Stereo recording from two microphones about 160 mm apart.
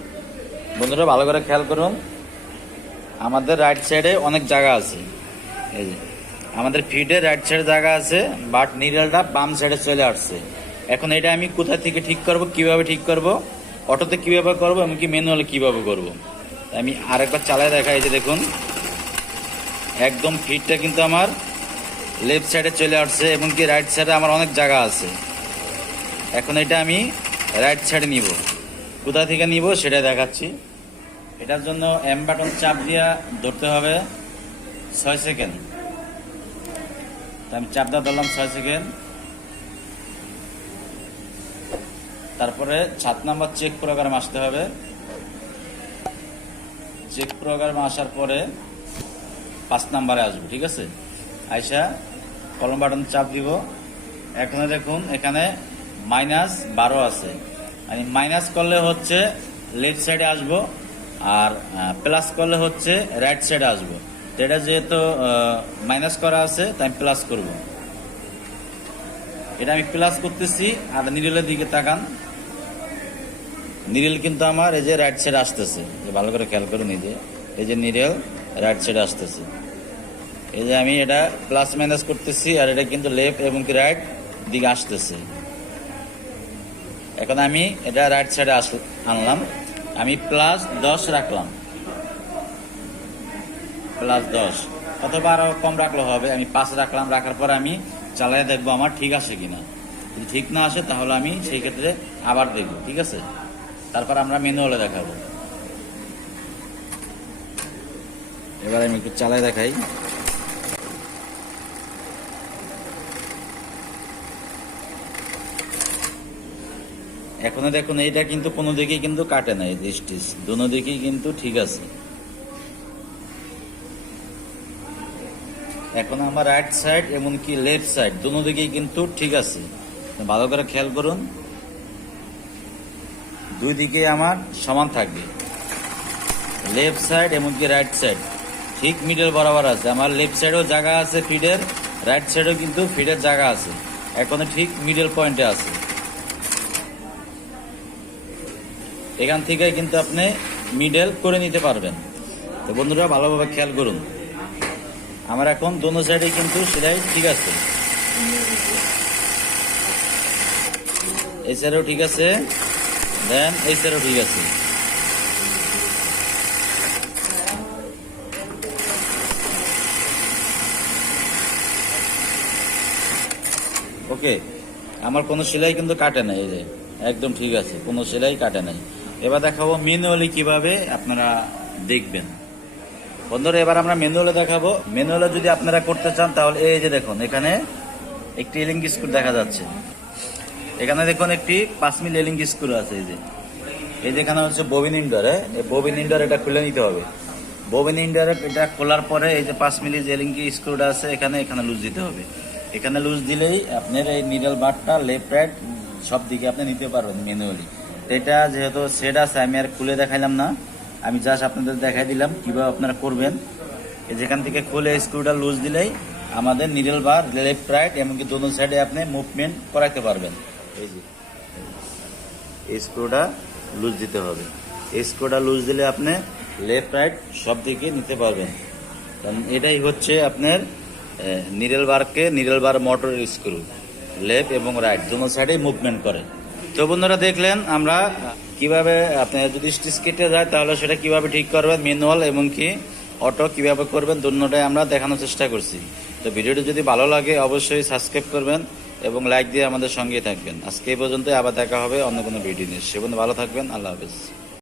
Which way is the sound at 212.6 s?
5° left (ahead or behind).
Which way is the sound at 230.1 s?
30° left (ahead or behind).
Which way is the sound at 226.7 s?
30° left (ahead or behind).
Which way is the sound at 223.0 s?
15° left (ahead or behind).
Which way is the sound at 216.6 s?
30° left (ahead or behind).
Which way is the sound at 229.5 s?
55° left (ahead or behind).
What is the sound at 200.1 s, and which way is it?
A man's voice, centre (ahead or behind).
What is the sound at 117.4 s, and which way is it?
A man's voice, 65° left (ahead or behind).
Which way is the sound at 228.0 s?
50° left (ahead or behind).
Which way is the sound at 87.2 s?
45° left (ahead or behind).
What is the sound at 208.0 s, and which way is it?
A man's voice, 20° left (ahead or behind).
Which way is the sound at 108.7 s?
90° left.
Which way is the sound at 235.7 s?
50° left (ahead or behind).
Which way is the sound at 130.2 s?
40° left (ahead or behind).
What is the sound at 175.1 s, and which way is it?
A man's voice, 45° left (ahead or behind).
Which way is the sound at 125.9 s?
55° left (ahead or behind).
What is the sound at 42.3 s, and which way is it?
A man's voice, 50° left (ahead or behind).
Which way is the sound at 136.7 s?
30° left (ahead or behind).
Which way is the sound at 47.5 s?
50° left (ahead or behind).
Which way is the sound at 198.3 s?
Centre (ahead or behind).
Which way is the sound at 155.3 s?
30° left (ahead or behind).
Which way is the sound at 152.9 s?
60° left (ahead or behind).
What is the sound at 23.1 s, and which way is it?
Speech, centre (ahead or behind).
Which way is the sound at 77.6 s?
55° left (ahead or behind).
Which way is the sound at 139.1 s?
35° left (ahead or behind).